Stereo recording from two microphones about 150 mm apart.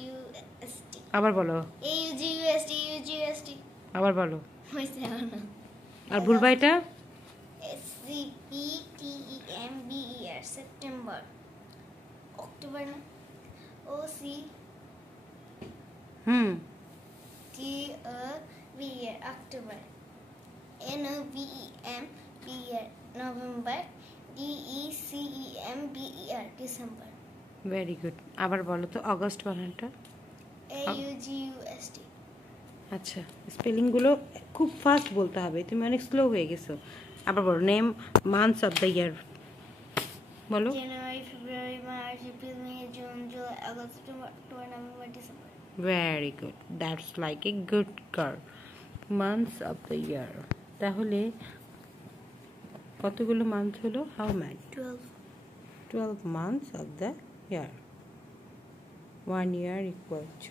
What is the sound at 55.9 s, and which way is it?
Speech, 10° left (ahead or behind).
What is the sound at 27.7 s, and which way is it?
Speech, 5° right (ahead or behind).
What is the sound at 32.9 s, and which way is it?
Speech, centre (ahead or behind).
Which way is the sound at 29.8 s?
10° left (ahead or behind).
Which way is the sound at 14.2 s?
10° right (ahead or behind).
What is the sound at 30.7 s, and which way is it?
Child singing, 10° right (ahead or behind).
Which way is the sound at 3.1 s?
10° right (ahead or behind).